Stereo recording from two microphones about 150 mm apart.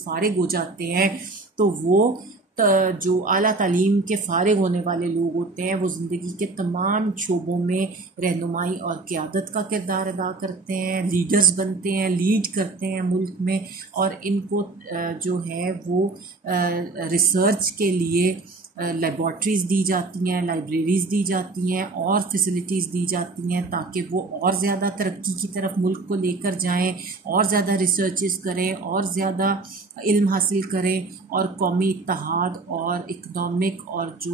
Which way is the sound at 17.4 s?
75° right (ahead or behind).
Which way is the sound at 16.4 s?
80° right.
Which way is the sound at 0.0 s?
85° right.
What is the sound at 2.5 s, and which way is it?
A woman's voice, 65° right (ahead or behind).